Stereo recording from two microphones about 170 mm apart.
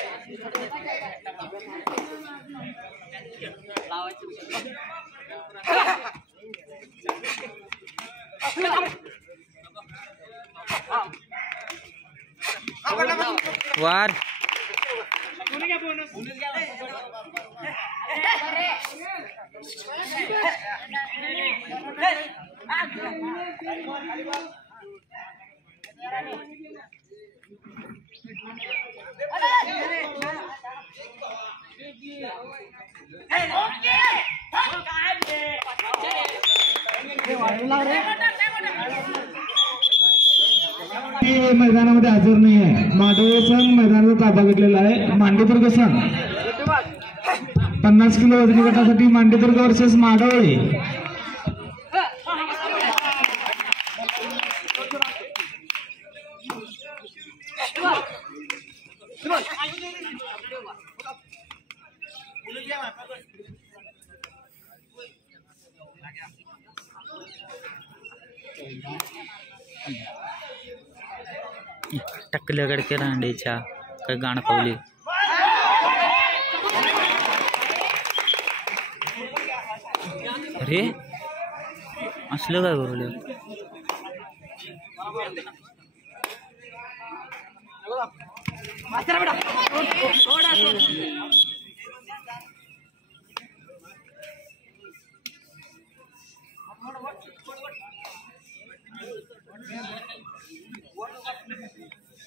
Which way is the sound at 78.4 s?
20° right (ahead or behind).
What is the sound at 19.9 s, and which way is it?
A woman's voice, 60° right (ahead or behind).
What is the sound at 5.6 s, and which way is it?
Speech, centre (ahead or behind).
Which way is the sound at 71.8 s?
10° left (ahead or behind).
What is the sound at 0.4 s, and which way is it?
Speech, 30° right (ahead or behind).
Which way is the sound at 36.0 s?
30° right (ahead or behind).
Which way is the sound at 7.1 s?
10° left (ahead or behind).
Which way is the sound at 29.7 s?
55° right (ahead or behind).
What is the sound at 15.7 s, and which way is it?
Speech, 50° left (ahead or behind).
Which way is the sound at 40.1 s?
50° right (ahead or behind).